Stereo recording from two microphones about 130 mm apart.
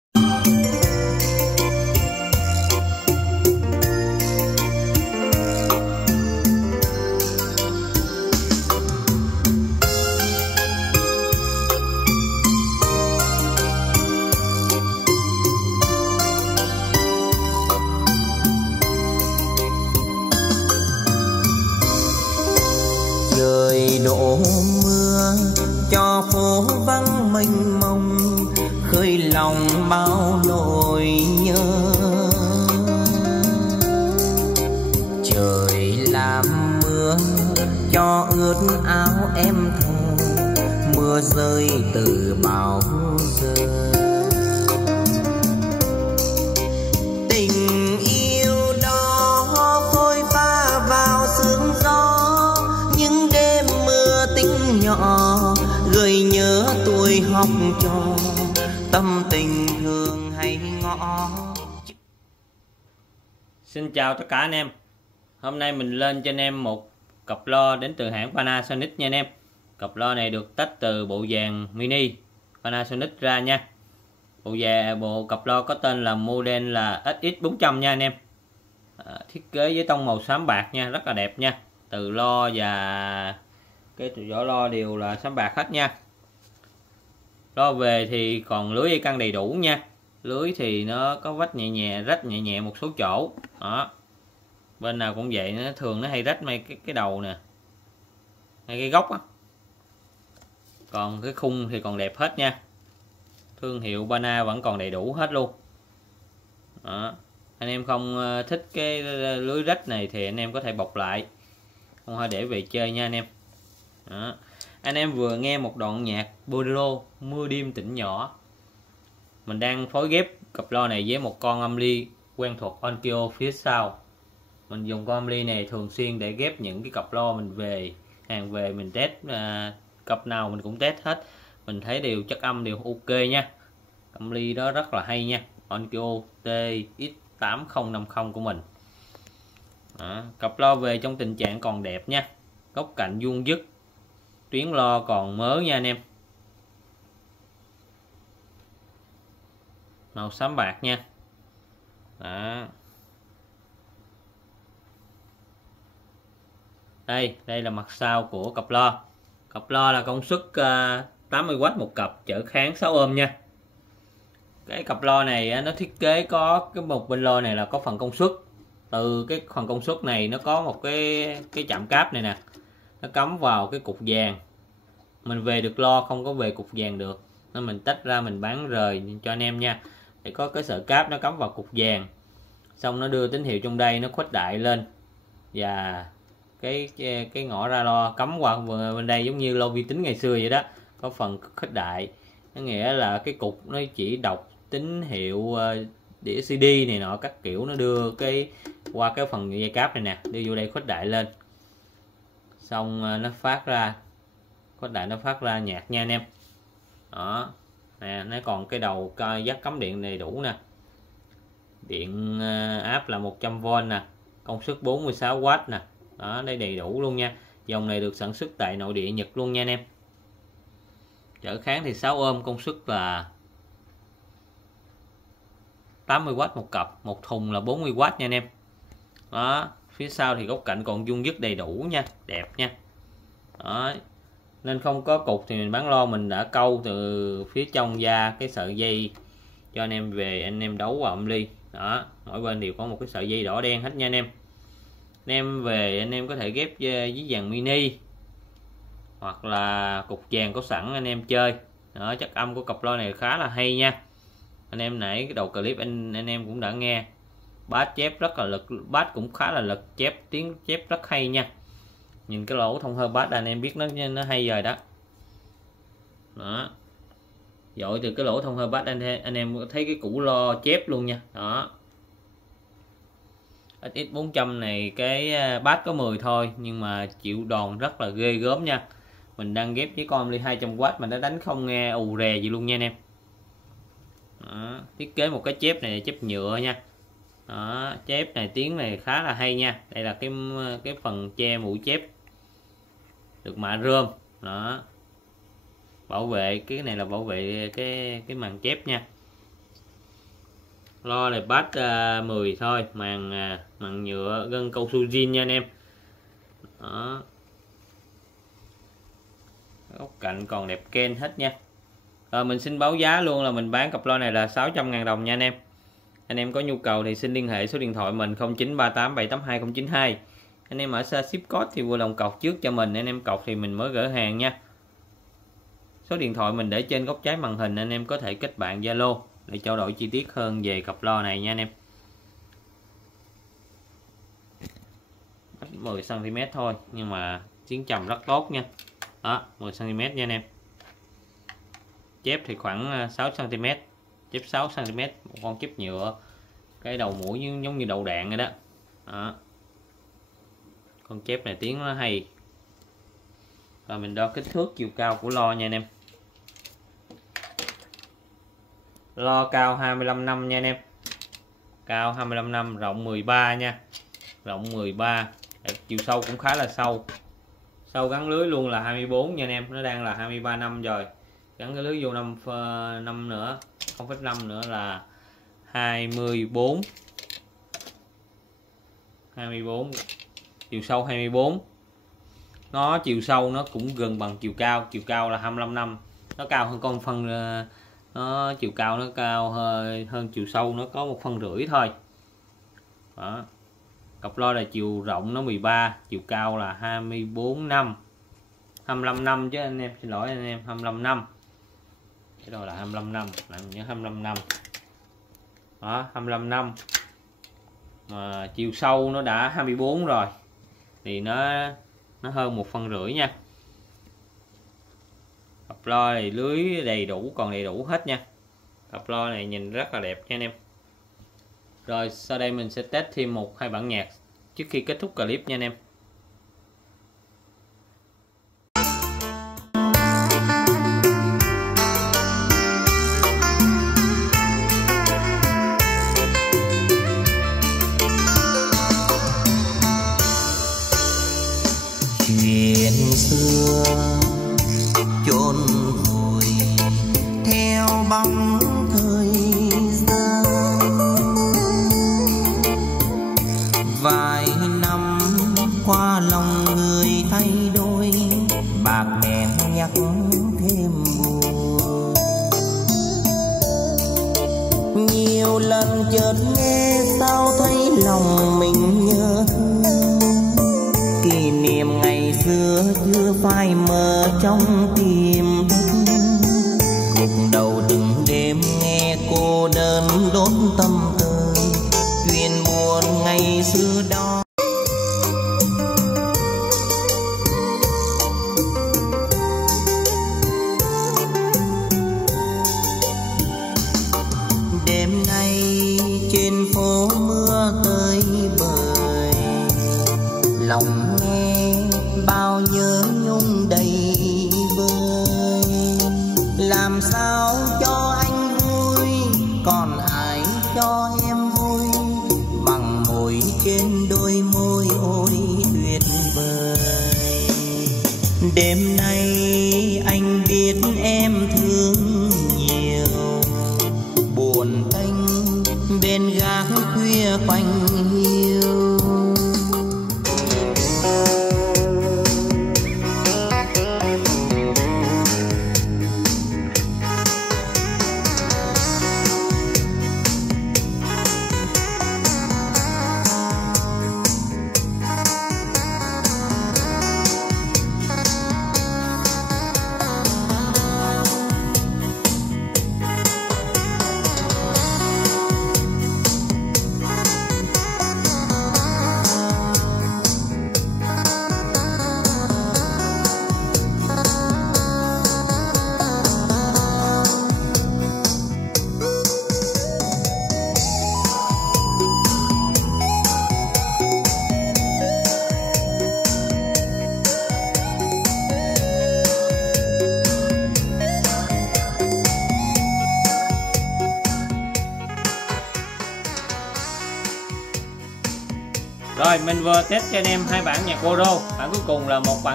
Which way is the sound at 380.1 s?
60° left (ahead or behind).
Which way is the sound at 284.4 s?
5° left (ahead or behind).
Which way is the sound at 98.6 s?
Centre (ahead or behind).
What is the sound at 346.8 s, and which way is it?
Speech, 5° left (ahead or behind).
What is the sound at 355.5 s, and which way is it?
Speech, 5° left (ahead or behind).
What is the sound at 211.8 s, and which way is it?
Speech, 15° left (ahead or behind).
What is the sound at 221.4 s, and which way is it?
Speech, 5° left (ahead or behind).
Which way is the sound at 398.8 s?
10° left (ahead or behind).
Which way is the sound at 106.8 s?
5° left (ahead or behind).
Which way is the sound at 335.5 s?
15° left (ahead or behind).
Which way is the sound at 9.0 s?
Centre (ahead or behind).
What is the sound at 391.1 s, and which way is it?
Speech, 5° right (ahead or behind).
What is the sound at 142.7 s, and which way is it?
Speech, 5° left (ahead or behind).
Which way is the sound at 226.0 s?
5° left (ahead or behind).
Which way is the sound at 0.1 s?
Centre (ahead or behind).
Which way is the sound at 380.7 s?
Centre (ahead or behind).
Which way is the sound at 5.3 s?
Centre (ahead or behind).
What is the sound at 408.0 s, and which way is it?
Speech, 5° right (ahead or behind).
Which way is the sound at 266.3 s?
5° left (ahead or behind).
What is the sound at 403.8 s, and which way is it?
Speech, 5° right (ahead or behind).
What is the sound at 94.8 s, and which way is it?
Speech, centre (ahead or behind).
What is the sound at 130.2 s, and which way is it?
Speech, 5° right (ahead or behind).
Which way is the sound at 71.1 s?
5° left (ahead or behind).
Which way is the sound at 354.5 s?
25° left (ahead or behind).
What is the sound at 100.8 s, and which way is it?
Speech, centre (ahead or behind).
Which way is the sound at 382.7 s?
5° right (ahead or behind).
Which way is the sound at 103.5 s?
5° left (ahead or behind).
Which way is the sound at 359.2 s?
20° right (ahead or behind).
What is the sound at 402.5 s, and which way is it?
Speech, centre (ahead or behind).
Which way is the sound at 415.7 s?
5° left (ahead or behind).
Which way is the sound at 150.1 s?
10° left (ahead or behind).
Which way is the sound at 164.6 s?
5° left (ahead or behind).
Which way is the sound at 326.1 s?
15° left (ahead or behind).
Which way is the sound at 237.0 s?
15° left (ahead or behind).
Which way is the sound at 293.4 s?
10° left (ahead or behind).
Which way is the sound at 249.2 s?
10° left (ahead or behind).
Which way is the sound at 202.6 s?
15° left (ahead or behind).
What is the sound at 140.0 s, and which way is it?
Speech, 5° left (ahead or behind).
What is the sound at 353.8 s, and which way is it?
Speech, 5° left (ahead or behind).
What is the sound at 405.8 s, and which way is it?
Speech, 20° right (ahead or behind).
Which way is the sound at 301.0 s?
5° left (ahead or behind).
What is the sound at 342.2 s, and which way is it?
Speech, centre (ahead or behind).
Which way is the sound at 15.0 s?
Centre (ahead or behind).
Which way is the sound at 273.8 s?
Centre (ahead or behind).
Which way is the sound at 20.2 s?
10° left (ahead or behind).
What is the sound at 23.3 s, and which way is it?
Music, 5° right (ahead or behind).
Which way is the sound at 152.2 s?
Centre (ahead or behind).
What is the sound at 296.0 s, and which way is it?
Speech, 10° left (ahead or behind).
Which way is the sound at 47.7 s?
5° left (ahead or behind).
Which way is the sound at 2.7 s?
Centre (ahead or behind).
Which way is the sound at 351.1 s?
Centre (ahead or behind).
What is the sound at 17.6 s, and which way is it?
Music, 35° right (ahead or behind).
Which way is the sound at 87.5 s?
5° left (ahead or behind).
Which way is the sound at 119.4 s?
10° left (ahead or behind).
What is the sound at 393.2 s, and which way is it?
Speech, 10° left (ahead or behind).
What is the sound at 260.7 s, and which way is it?
Speech, 10° left (ahead or behind).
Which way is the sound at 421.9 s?
Centre (ahead or behind).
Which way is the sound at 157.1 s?
10° left (ahead or behind).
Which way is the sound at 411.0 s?
Centre (ahead or behind).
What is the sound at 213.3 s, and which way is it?
Speech, 15° left (ahead or behind).